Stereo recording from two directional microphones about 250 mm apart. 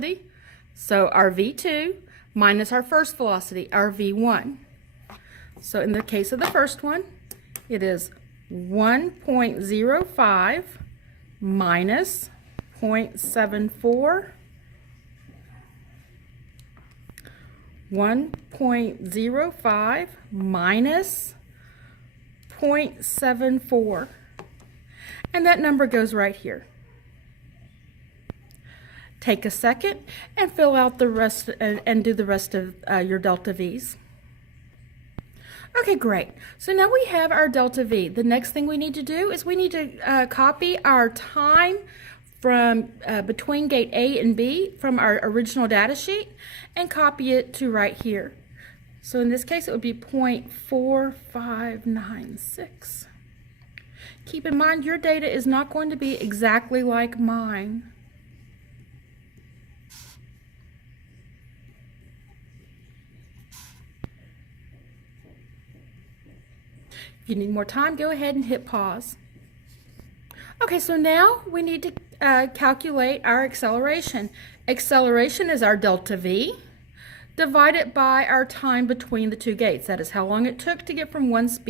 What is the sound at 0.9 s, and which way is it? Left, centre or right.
A woman's voice, right.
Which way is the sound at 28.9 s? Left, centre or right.
Right.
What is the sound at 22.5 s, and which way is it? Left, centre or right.
A woman's voice, right.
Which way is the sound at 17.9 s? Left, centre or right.
Right.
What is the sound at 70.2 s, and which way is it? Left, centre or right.
A woman's voice, right.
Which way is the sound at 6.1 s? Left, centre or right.
Right.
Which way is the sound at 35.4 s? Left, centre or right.
Right.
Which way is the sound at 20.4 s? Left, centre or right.
Right.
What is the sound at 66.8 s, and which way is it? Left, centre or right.
A woman's voice, right.